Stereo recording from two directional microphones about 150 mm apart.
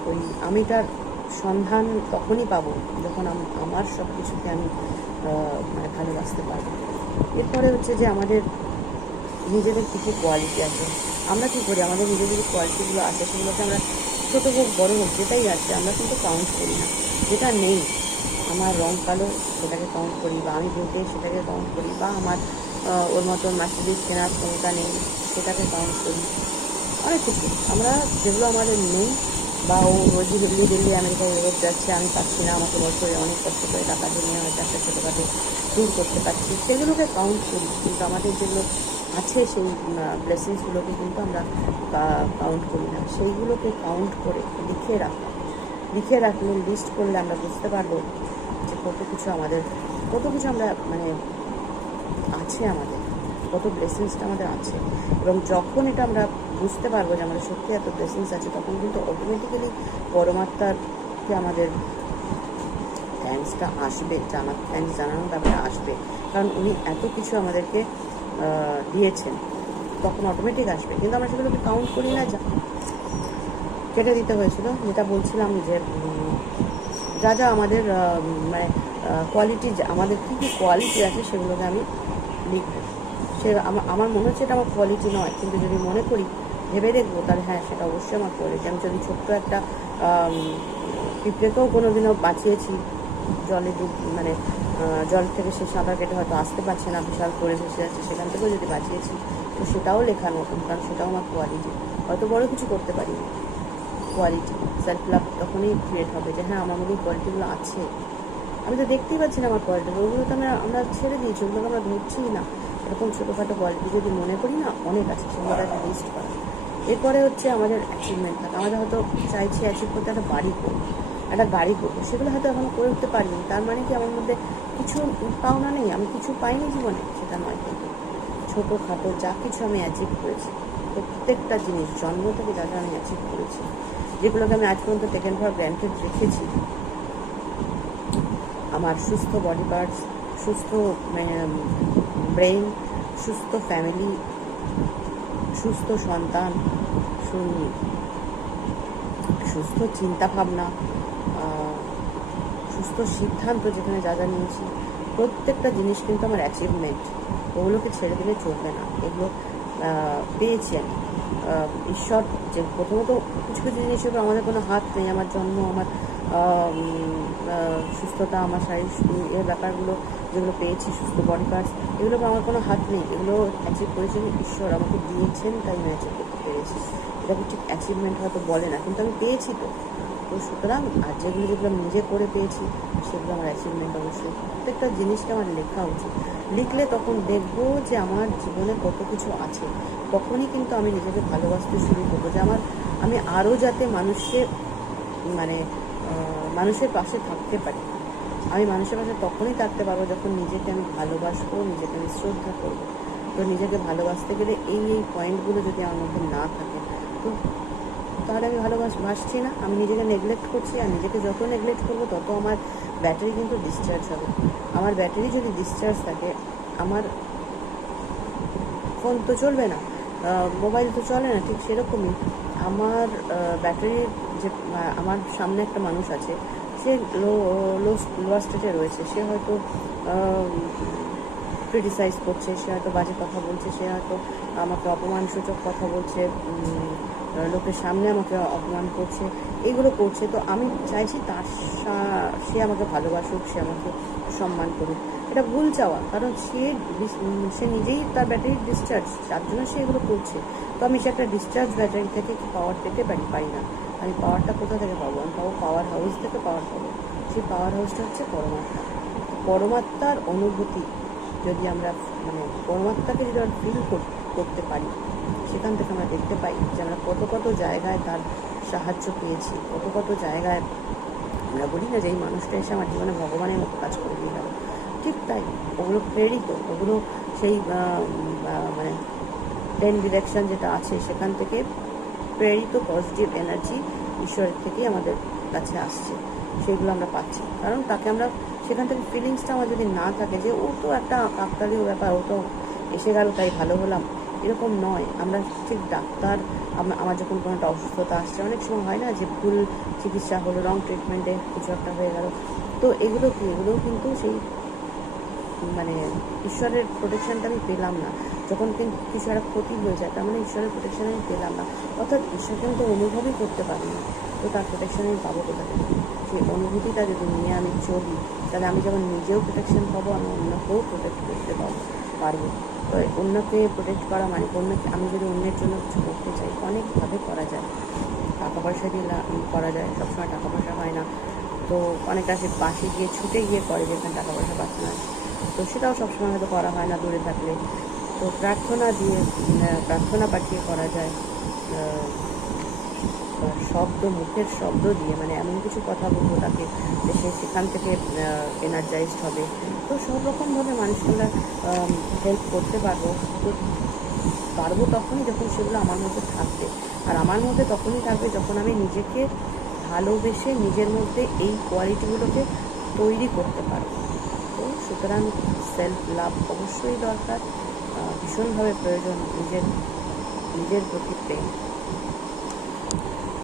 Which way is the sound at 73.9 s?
20° left (ahead or behind).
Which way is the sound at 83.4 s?
20° left (ahead or behind).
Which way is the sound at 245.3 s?
15° left (ahead or behind).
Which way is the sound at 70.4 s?
20° left (ahead or behind).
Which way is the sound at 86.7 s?
20° left (ahead or behind).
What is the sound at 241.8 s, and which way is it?
Speech, 20° left (ahead or behind).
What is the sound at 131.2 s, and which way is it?
Speech, 20° left (ahead or behind).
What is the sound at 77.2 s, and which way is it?
Speech, 20° left (ahead or behind).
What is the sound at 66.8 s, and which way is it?
Speech, 20° left (ahead or behind).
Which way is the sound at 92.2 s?
15° left (ahead or behind).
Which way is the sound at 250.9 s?
20° left (ahead or behind).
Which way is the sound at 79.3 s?
20° left (ahead or behind).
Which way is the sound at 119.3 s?
20° left (ahead or behind).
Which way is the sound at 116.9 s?
15° left (ahead or behind).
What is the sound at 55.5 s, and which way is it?
Speech, 20° left (ahead or behind).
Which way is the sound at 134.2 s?
20° left (ahead or behind).